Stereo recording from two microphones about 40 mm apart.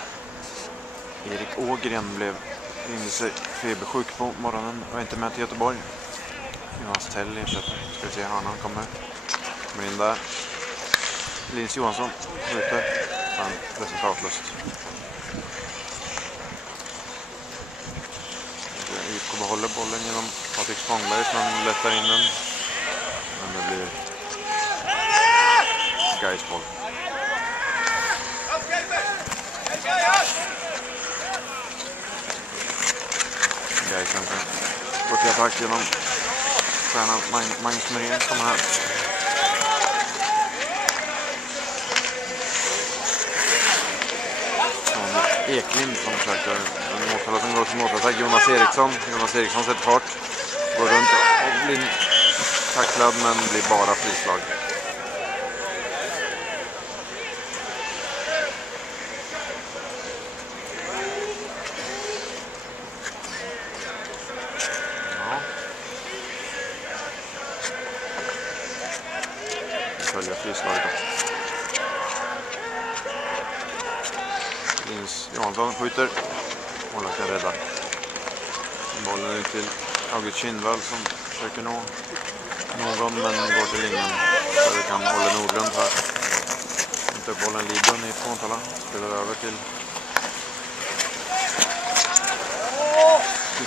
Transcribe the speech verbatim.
Erik Ågren blev ringde sig febersjuk på morgonen och inte med till Göteborg. Jonas Tell ersätter. Ska vi se hur han kommer. Kommer in där. Linus Johansson ute. Han resultatlöst. I F K behåller bollen genom Patrik Spångberg som lättar in den. Men det blir Gais boll. Gais kan gå till attack genom stjärnan Magnus Myrén kommer här. Eklind som försöker målfällan går till målattack. Jonas Eriksson. Jonas Eriksson sätter fart. Går runt och blir tacklad men blir bara frislag. Ja. Följer frislaget också. Linus Johansson skjuter. Målvakten räddar. Bollen ut till August Kindvall som försöker nå någon men går till linjen. Så det kan Olle Nordlund här. Inte bollen Lidbom i Fåntala. Spelar över till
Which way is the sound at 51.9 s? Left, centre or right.
Centre.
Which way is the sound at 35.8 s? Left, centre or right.
Centre.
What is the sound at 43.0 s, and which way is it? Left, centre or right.
Zipper, right.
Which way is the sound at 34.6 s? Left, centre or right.
Right.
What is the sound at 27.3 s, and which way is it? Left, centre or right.
Run, right.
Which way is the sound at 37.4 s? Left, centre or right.
Centre.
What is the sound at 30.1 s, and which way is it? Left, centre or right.
Vehicle, right.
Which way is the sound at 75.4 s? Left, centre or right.
Centre.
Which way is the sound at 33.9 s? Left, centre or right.
Right.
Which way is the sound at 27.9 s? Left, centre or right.
Right.